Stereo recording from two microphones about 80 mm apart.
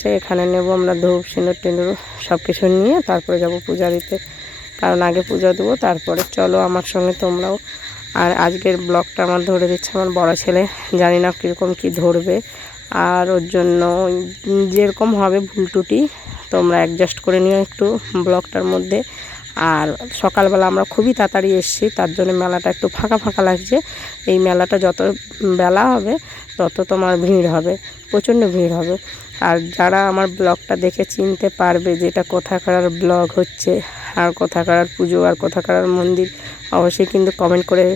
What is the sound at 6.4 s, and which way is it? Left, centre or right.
Speech, centre.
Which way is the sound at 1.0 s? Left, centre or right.
Centre.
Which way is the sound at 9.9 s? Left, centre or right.
Right.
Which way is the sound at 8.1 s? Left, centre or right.
Left.